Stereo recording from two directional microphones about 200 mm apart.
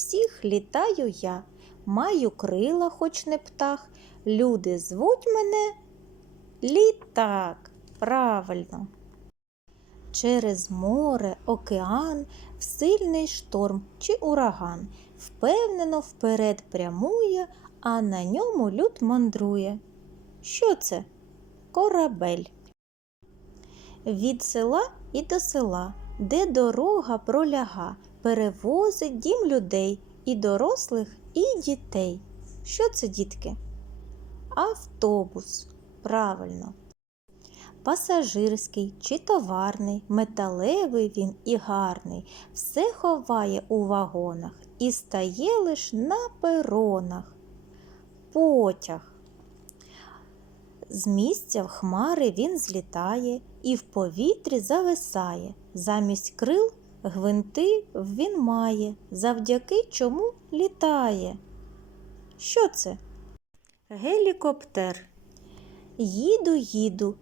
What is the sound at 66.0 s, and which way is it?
A woman's voice, 25° right (ahead or behind).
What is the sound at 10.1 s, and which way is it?
A woman's voice, 25° right (ahead or behind).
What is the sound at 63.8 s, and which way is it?
A woman's voice, 15° right (ahead or behind).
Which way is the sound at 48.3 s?
25° right (ahead or behind).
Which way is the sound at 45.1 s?
25° right (ahead or behind).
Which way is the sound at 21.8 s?
25° right (ahead or behind).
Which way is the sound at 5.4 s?
5° right (ahead or behind).